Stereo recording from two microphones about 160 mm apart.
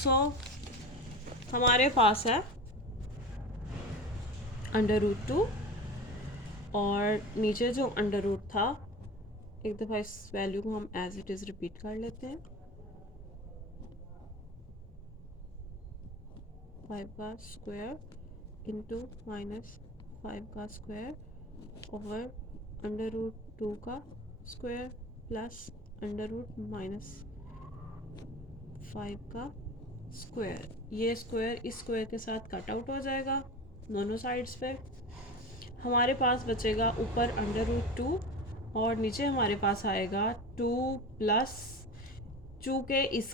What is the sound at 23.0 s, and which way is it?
A woman's voice, 55° left (ahead or behind).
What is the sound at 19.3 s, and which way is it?
A woman's voice, 60° left (ahead or behind).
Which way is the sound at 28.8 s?
60° left (ahead or behind).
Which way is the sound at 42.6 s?
65° left (ahead or behind).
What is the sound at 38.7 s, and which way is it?
Speech, 65° left (ahead or behind).